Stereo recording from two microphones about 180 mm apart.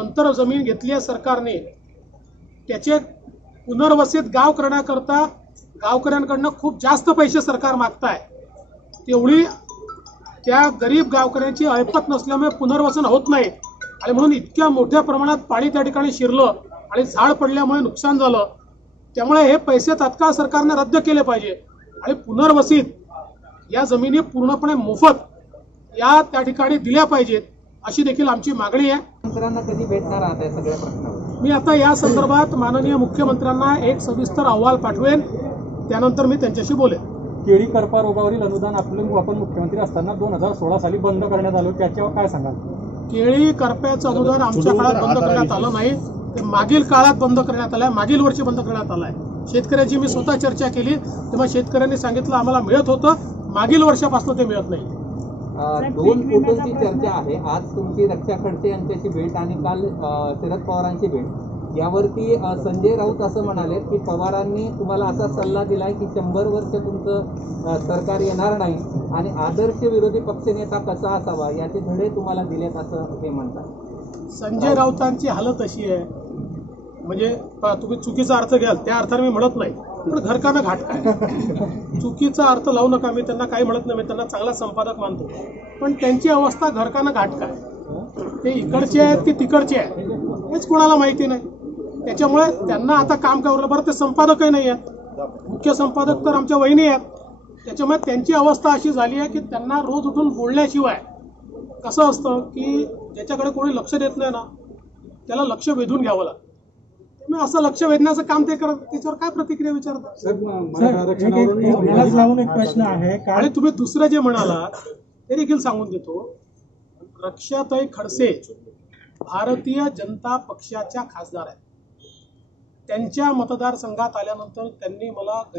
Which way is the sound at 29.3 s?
35° left (ahead or behind).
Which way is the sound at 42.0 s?
45° right (ahead or behind).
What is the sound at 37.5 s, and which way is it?
A man's voice, 40° right (ahead or behind).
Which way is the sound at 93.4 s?
10° right (ahead or behind).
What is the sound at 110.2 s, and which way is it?
A man's voice, 55° left (ahead or behind).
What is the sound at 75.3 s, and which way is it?
A man's voice, 5° right (ahead or behind).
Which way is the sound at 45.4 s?
10° right (ahead or behind).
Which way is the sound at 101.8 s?
10° right (ahead or behind).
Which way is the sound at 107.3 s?
5° right (ahead or behind).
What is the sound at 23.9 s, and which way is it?
A man's voice, 5° right (ahead or behind).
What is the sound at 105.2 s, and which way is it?
Speech, 5° right (ahead or behind).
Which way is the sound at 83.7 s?
5° right (ahead or behind).